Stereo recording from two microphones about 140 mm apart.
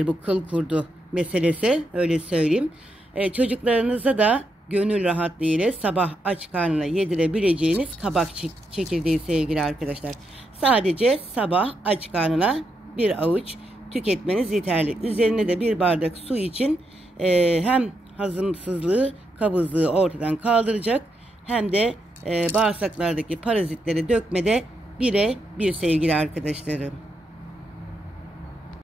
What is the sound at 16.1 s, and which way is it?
Speech, 45° left (ahead or behind).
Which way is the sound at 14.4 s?
5° right (ahead or behind).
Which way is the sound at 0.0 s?
10° right (ahead or behind).